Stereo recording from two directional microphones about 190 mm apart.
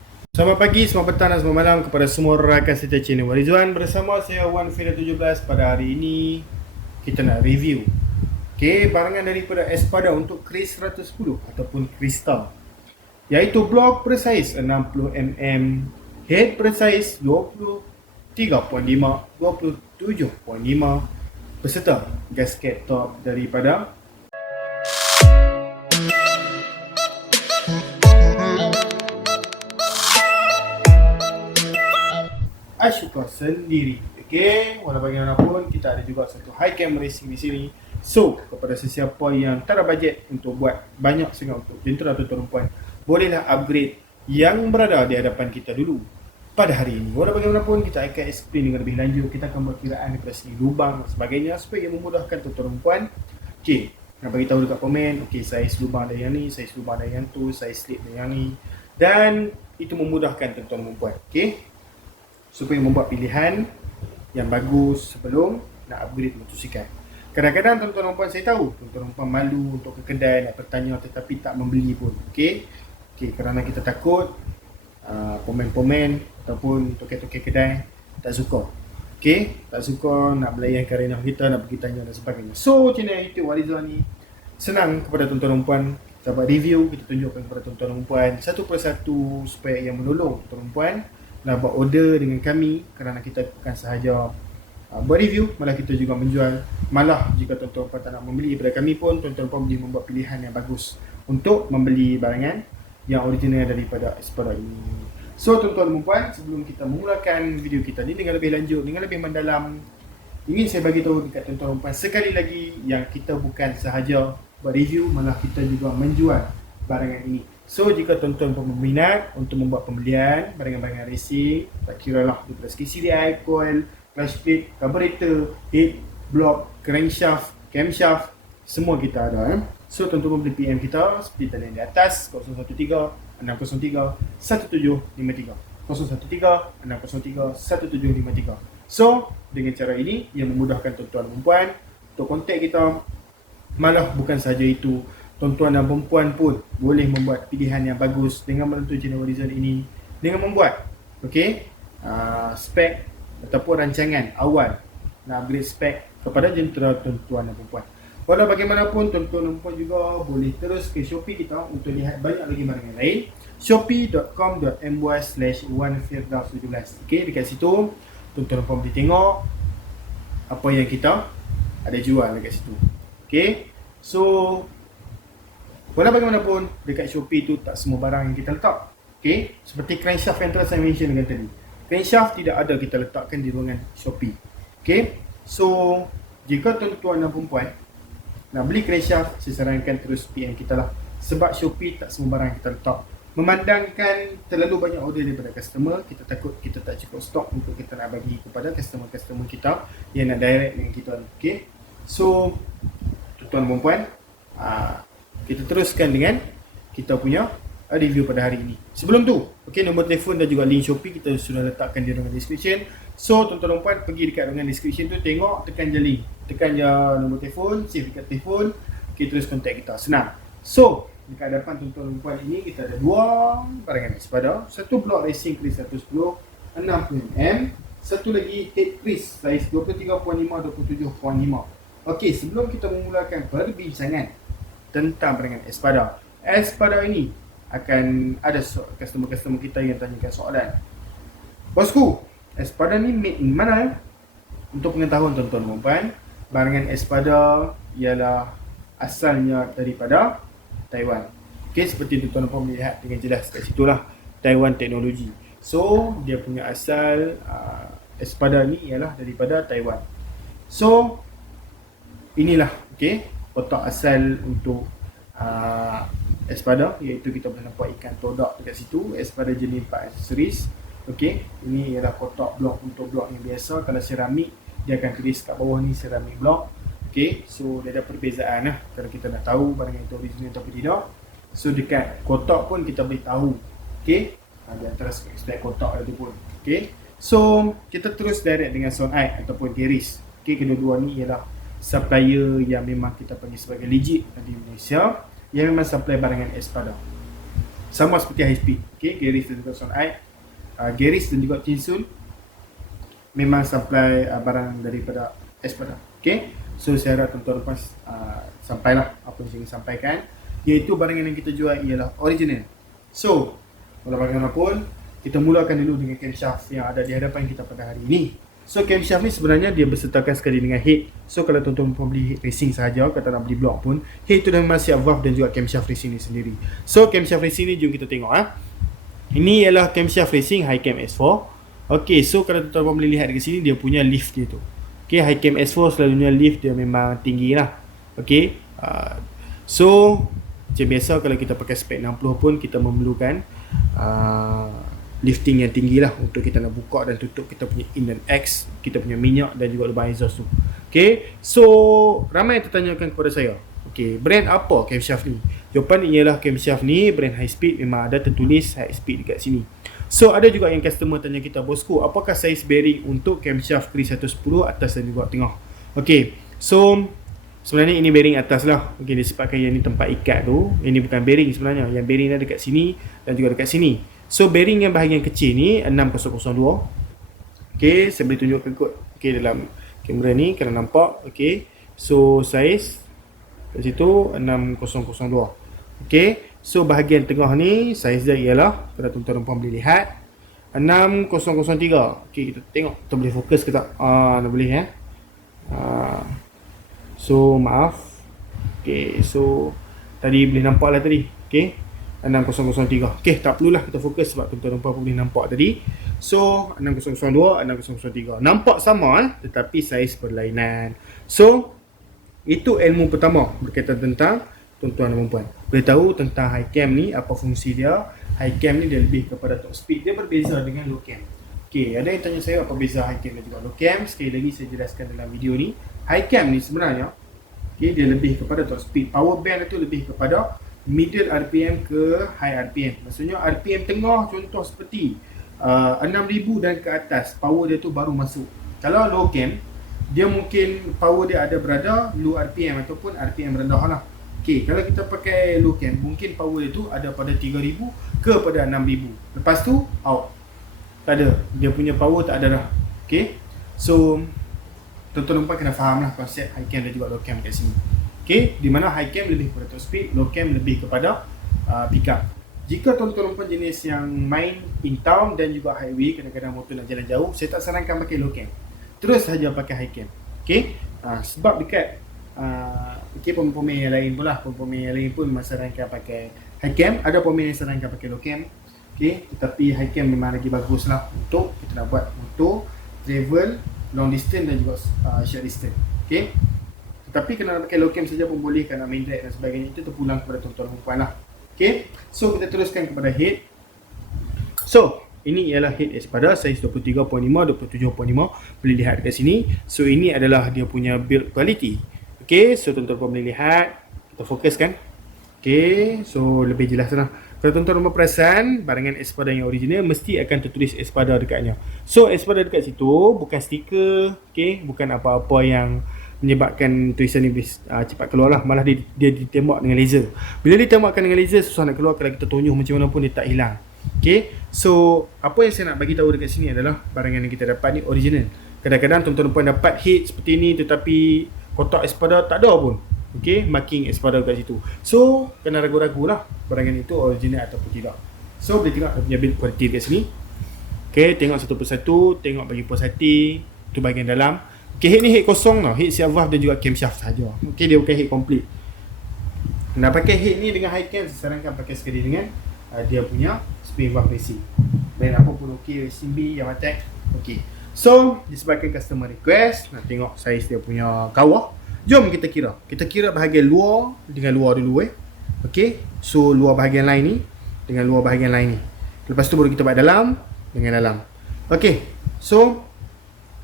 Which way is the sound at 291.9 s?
55° right (ahead or behind).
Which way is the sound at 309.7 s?
65° right (ahead or behind).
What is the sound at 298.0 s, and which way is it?
Speech, 60° right (ahead or behind).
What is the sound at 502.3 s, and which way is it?
Speech, 45° right (ahead or behind).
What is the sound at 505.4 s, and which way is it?
Speech, 55° right (ahead or behind).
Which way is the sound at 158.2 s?
50° right (ahead or behind).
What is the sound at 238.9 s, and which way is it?
Speech, 55° right (ahead or behind).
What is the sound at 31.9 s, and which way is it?
Music, centre (ahead or behind).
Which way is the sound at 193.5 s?
55° right (ahead or behind).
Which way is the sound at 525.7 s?
65° right (ahead or behind).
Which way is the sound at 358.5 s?
45° right (ahead or behind).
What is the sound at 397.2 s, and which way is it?
Speech, 35° right (ahead or behind).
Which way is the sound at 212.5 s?
60° right (ahead or behind).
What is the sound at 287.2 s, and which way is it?
Speech, 60° right (ahead or behind).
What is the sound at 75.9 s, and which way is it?
Speech, 50° right (ahead or behind).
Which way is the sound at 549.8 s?
65° right (ahead or behind).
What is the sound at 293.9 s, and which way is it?
Speech, 50° right (ahead or behind).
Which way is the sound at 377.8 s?
55° right (ahead or behind).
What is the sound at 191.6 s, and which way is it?
Speech, 65° right (ahead or behind).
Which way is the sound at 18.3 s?
50° right (ahead or behind).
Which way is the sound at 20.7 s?
50° right (ahead or behind).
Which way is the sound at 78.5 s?
45° right (ahead or behind).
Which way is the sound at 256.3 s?
45° right (ahead or behind).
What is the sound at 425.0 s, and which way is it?
Speech, 60° right (ahead or behind).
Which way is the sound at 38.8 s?
55° right (ahead or behind).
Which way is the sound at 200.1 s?
50° right (ahead or behind).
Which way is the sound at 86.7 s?
60° right (ahead or behind).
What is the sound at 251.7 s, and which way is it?
Speech, 50° right (ahead or behind).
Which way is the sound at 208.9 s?
45° right (ahead or behind).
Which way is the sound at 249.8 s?
55° right (ahead or behind).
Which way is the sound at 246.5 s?
60° right (ahead or behind).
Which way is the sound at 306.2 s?
60° right (ahead or behind).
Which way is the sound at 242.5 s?
55° right (ahead or behind).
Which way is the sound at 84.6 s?
50° right (ahead or behind).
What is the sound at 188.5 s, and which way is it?
A man's voice, 55° right (ahead or behind).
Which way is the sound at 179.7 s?
50° right (ahead or behind).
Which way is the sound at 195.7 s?
55° right (ahead or behind).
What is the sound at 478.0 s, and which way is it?
Speech, 55° right (ahead or behind).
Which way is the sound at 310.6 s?
55° right (ahead or behind).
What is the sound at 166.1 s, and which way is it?
Speech, 85° right.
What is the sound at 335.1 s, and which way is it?
Speech, 40° right (ahead or behind).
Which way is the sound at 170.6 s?
55° right (ahead or behind).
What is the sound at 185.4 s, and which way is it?
A man's voice, 55° right (ahead or behind).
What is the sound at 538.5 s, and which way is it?
Speech, 55° right (ahead or behind).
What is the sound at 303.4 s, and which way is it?
Speech, 55° right (ahead or behind).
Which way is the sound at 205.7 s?
50° right (ahead or behind).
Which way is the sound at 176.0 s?
55° right (ahead or behind).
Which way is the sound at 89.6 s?
55° right (ahead or behind).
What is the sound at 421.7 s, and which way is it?
Speech, 55° right (ahead or behind).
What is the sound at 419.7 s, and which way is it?
Speech, 70° right (ahead or behind).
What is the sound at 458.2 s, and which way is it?
Speech, 50° right (ahead or behind).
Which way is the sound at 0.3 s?
50° right (ahead or behind).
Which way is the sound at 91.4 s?
50° right (ahead or behind).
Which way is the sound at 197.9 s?
60° right (ahead or behind).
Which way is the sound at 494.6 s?
65° right (ahead or behind).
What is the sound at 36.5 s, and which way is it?
Speech, 50° right (ahead or behind).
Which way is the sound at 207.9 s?
55° right (ahead or behind).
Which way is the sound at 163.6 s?
50° right (ahead or behind).